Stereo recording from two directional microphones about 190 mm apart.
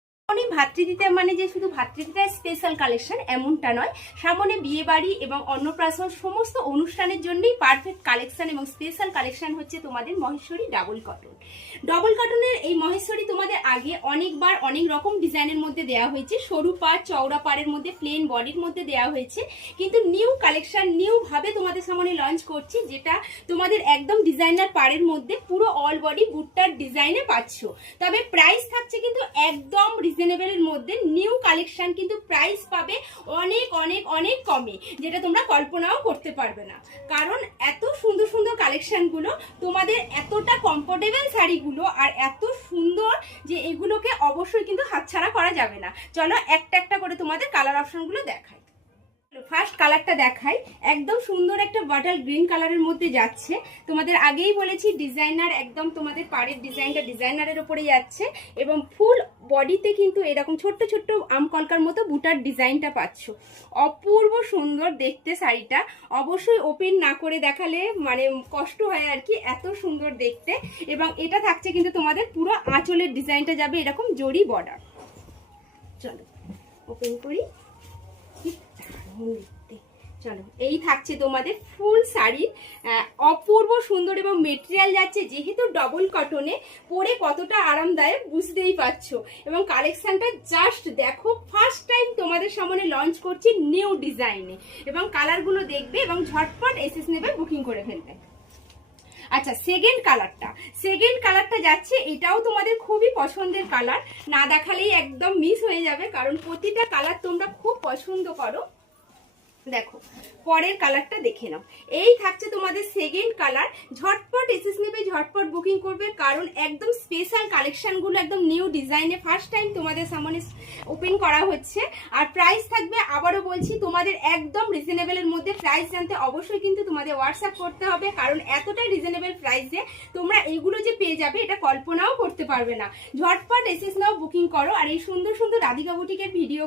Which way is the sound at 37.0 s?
35° right (ahead or behind).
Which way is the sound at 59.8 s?
45° right (ahead or behind).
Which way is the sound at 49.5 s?
10° right (ahead or behind).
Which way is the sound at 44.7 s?
10° right (ahead or behind).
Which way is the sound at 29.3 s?
40° right (ahead or behind).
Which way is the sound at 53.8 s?
45° right (ahead or behind).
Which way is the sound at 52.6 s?
35° right (ahead or behind).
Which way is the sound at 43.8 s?
20° right (ahead or behind).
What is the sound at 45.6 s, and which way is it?
Speech, 10° right (ahead or behind).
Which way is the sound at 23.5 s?
40° right (ahead or behind).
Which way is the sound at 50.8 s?
30° right (ahead or behind).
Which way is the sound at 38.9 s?
35° right (ahead or behind).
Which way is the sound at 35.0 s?
40° right (ahead or behind).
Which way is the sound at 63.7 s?
60° right (ahead or behind).